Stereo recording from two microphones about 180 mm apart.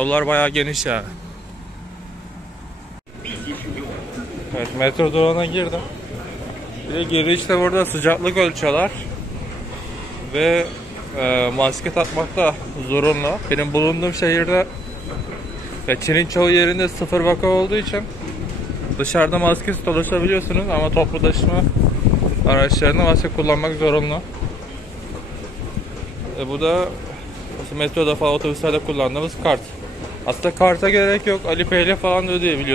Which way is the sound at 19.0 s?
5° left (ahead or behind).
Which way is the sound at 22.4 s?
20° left (ahead or behind).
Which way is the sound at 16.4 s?
20° left (ahead or behind).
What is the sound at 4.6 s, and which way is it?
Speech, 20° left (ahead or behind).